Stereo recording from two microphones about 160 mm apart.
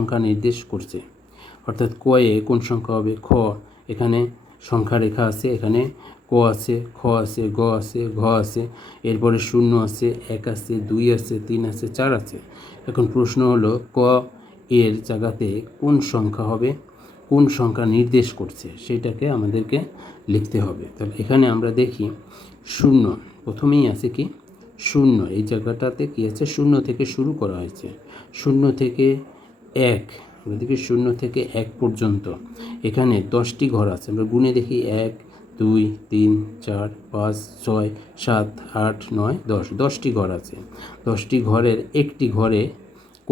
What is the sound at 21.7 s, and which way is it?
Speech, 30° left (ahead or behind).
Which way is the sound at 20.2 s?
20° left (ahead or behind).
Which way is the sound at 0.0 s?
30° left (ahead or behind).